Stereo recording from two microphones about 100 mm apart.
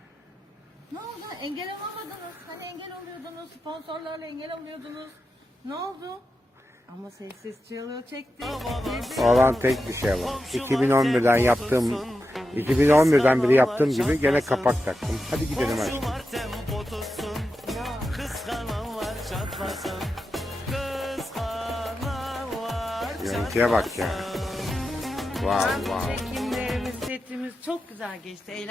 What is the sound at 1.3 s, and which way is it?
A woman's voice, 55° right (ahead or behind).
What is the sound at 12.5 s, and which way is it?
Speech, 20° right (ahead or behind).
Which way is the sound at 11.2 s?
25° right (ahead or behind).